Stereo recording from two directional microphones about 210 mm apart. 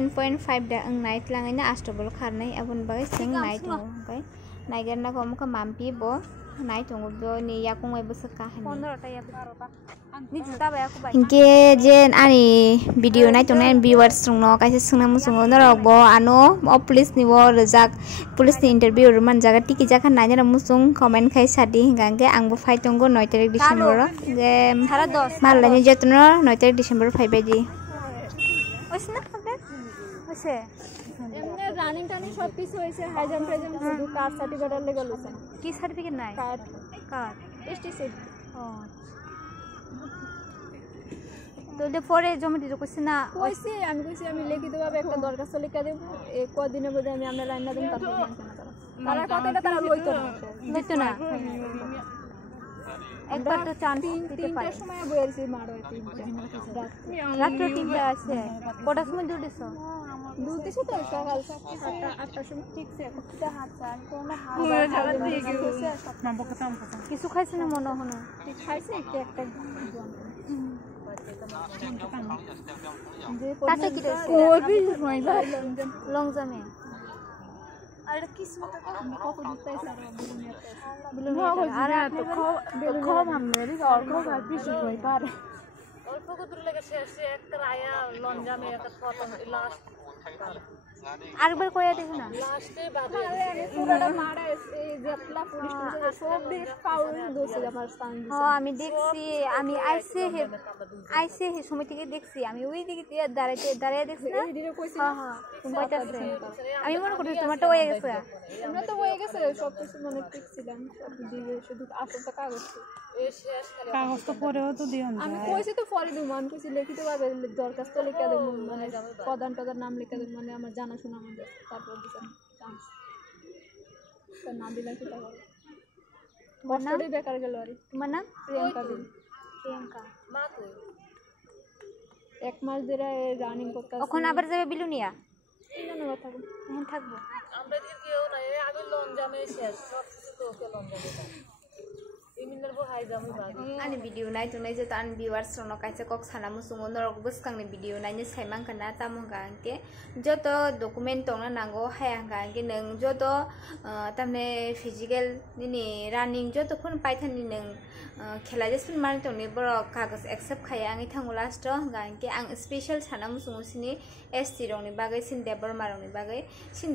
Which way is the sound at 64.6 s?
40° left (ahead or behind).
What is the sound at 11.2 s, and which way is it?
A woman's voice, 45° left (ahead or behind).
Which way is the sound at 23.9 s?
45° left (ahead or behind).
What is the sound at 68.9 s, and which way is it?
Speech, 35° left (ahead or behind).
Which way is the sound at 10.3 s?
10° left (ahead or behind).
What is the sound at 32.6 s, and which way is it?
A woman's voice, 10° right (ahead or behind).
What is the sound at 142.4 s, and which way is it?
Speech, 35° left (ahead or behind).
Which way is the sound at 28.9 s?
5° left (ahead or behind).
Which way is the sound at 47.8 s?
40° left (ahead or behind).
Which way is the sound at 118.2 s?
45° left (ahead or behind).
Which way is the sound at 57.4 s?
5° left (ahead or behind).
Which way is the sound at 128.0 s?
5° left (ahead or behind).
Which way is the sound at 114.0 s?
35° right (ahead or behind).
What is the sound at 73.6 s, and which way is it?
A woman's voice, 15° left (ahead or behind).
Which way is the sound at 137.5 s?
40° left (ahead or behind).